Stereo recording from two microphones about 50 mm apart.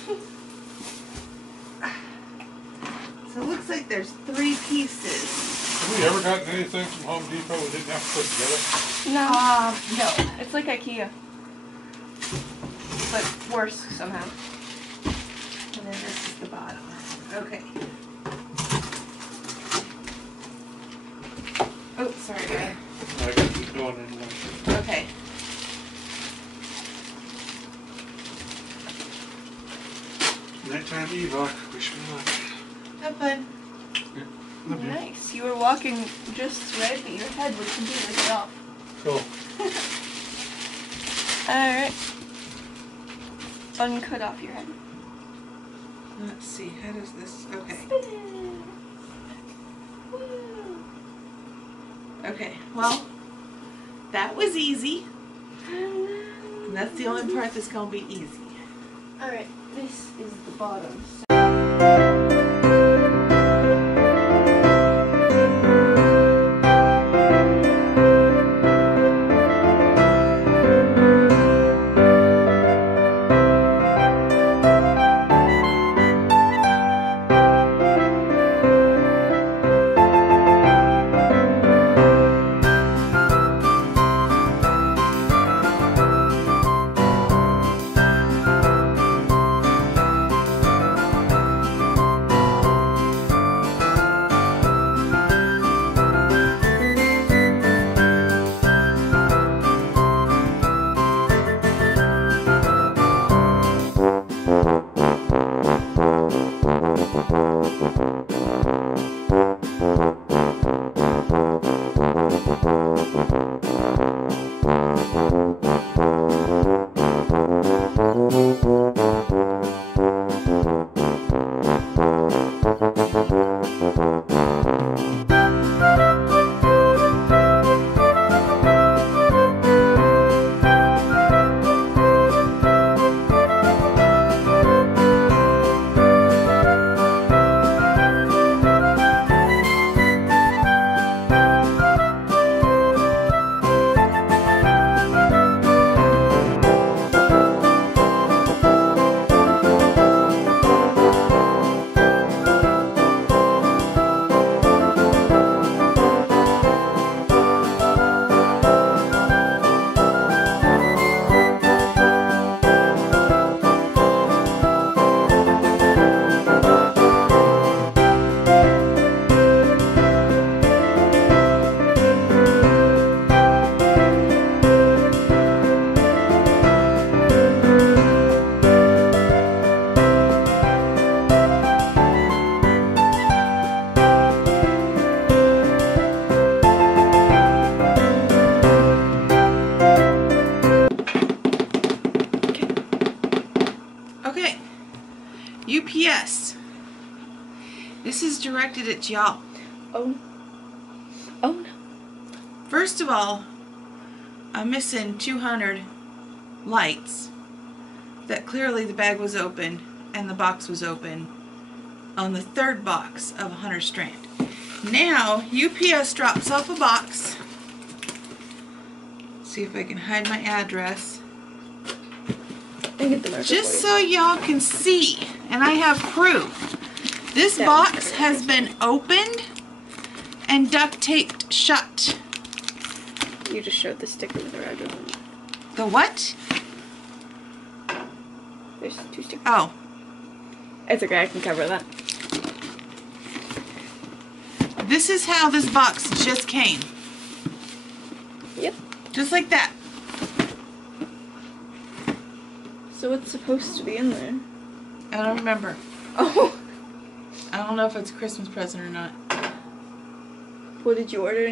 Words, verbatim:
So it looks like there's three pieces. Have we ever gotten anything from Home Depot we didn't have to put together? No. Uh, no. It's like IKEA. But worse somehow. And then this is the bottom. Okay. Oh, sorry, guy. I got you going in there. Okay. Nighttime evac. Wish me luck. Have fun. Yeah. Nice. You were walking just right, but your head was completely cut off. Cool. Alright. Uncut off your head. Let's see. How does this... Okay. Spin. Woo. Okay. Well, that was easy. And that's the only part that's going to be easy. Alright. This is the bottom. U P S. This is directed at y'all. Oh. Oh no. First of all, I'm missing two hundred lights that clearly the bag was open and the box was open on the third box of one hundred strand. Now, U P S drops off a box. Let's see if I can hide my address. Just so y'all can see, and I have proof. This that box has been opened and duct taped shut. You just showed the sticker with the address on it. The what? There's two stickers. Oh. It's okay, I can cover that. This is how this box just came. Yep. Just like that. So what's supposed to be in there? I don't remember. Oh. I don't know if it's a Christmas present or not. What did you order?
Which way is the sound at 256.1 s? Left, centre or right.
Centre.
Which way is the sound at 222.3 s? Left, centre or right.
Centre.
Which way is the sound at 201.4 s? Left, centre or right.
Right.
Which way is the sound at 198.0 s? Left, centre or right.
Centre.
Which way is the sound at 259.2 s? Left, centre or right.
Right.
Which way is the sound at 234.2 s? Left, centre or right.
Centre.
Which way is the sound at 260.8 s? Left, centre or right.
Centre.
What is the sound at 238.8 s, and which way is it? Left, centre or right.
Speech, right.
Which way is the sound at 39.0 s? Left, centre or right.
Centre.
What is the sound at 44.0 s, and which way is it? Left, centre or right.
A woman's voice, left.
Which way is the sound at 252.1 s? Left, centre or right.
Centre.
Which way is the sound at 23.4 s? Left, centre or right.
Centre.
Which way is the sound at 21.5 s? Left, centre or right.
Centre.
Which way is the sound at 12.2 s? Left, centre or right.
Centre.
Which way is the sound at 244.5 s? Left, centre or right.
Centre.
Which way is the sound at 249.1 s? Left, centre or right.
Centre.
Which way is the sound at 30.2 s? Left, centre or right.
Centre.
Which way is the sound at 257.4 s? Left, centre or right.
Centre.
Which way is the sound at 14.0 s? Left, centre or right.
Centre.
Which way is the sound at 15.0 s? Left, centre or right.
Centre.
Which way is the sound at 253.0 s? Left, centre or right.
Right.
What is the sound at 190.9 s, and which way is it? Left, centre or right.
Music, centre.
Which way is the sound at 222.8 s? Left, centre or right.
Centre.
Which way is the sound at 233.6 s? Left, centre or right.
Right.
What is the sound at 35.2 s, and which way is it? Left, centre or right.
Speech, centre.